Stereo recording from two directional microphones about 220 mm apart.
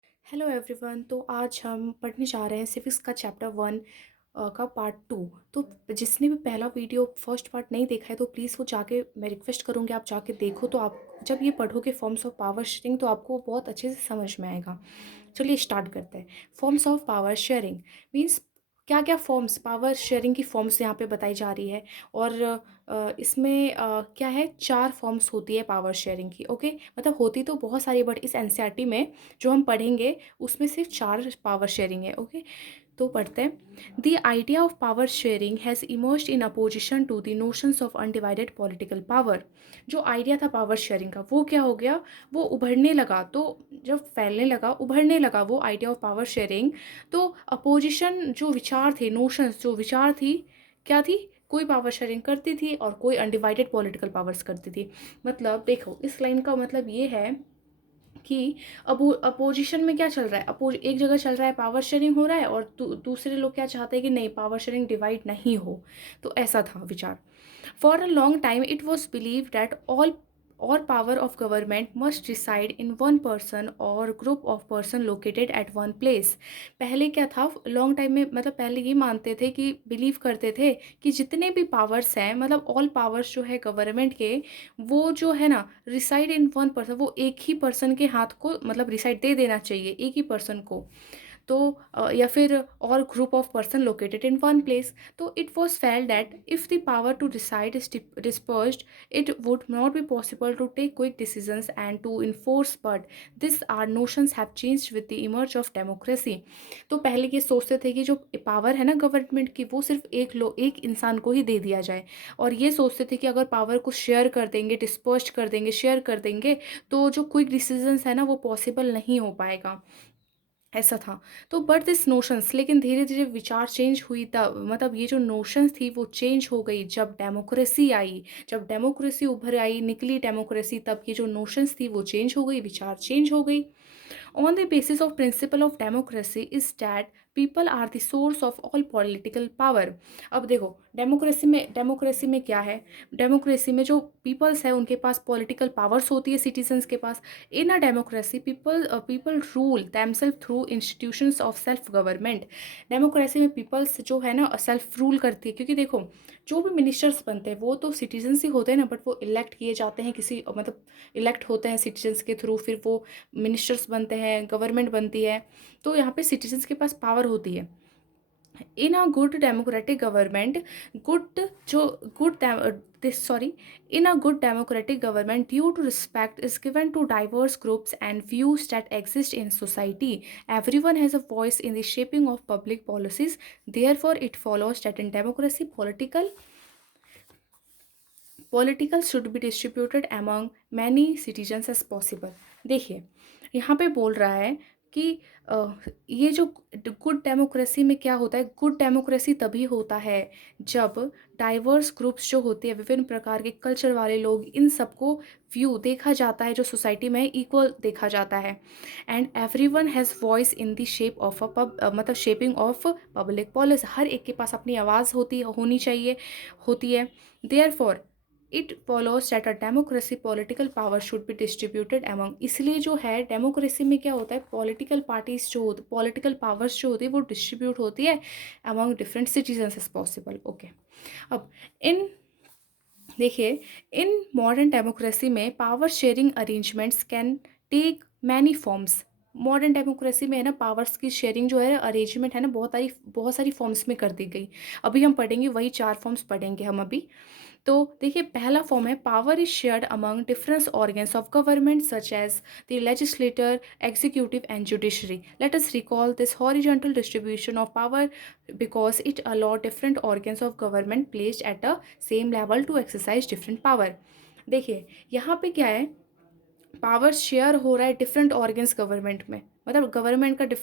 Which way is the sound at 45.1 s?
40° right (ahead or behind).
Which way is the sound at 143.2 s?
50° right (ahead or behind).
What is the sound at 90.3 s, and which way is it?
Speech, 45° right (ahead or behind).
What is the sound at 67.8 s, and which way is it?
Speech, 45° right (ahead or behind).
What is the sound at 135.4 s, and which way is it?
Speech, 45° right (ahead or behind).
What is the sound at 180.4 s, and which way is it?
A woman's voice, 45° right (ahead or behind).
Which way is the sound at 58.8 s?
40° right (ahead or behind).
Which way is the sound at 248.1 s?
45° right (ahead or behind).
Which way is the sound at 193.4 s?
40° right (ahead or behind).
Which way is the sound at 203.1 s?
45° right (ahead or behind).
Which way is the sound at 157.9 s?
35° right (ahead or behind).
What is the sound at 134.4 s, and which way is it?
Speech, 45° right (ahead or behind).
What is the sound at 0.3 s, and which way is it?
Speech, 35° right (ahead or behind).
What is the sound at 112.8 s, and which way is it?
A woman's voice, 45° right (ahead or behind).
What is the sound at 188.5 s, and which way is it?
Speech, 40° right (ahead or behind).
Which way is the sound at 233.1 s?
35° right (ahead or behind).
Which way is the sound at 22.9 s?
30° right (ahead or behind).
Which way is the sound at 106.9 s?
30° right (ahead or behind).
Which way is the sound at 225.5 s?
35° right (ahead or behind).